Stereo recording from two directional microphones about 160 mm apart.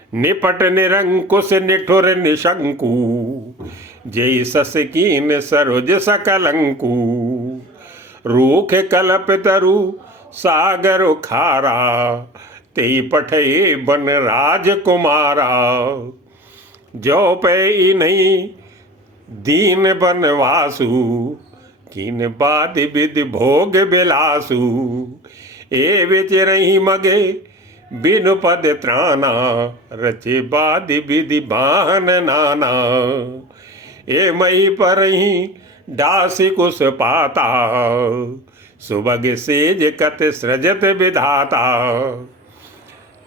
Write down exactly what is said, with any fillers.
निपट निरंकुश निठुर निशंकु जय ससकीन सरोज सकलंकु रूख कल्पतरु सागर खारा ते पठे बन राजकुमारा जो पे नहीं दीन बनवासु किन बाद विधि भोग बिलासु ए विचरही मगे बिनु पद त्राना रचे बाद विधि बाहन नाना ए मई पर ही डासी कुश पाता सुबग सेज कत सृजत विधाता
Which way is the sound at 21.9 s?
20° right (ahead or behind).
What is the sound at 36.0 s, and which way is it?
Speech, 20° right (ahead or behind).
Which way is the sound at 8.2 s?
15° right (ahead or behind).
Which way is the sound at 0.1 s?
15° right (ahead or behind).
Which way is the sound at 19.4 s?
20° right (ahead or behind).